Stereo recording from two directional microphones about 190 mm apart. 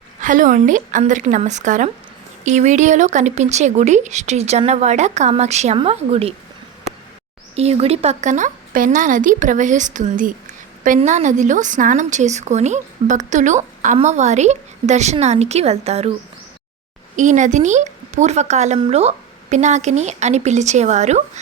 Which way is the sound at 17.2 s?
40° right (ahead or behind).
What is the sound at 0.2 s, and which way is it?
A woman's voice, 45° right (ahead or behind).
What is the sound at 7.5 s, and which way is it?
A woman's voice, 35° right (ahead or behind).